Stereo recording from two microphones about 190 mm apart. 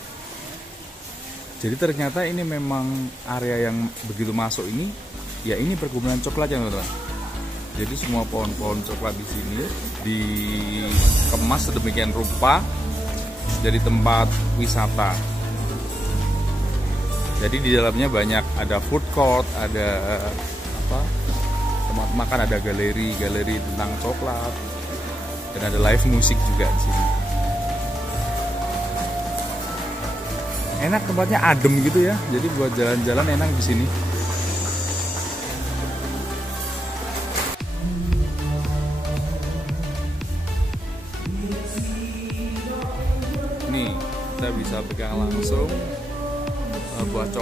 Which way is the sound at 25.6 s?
5° left (ahead or behind).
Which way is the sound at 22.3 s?
5° left (ahead or behind).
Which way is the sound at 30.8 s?
Centre (ahead or behind).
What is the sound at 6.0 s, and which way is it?
Speech, 15° left (ahead or behind).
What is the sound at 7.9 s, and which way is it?
Speech, 10° left (ahead or behind).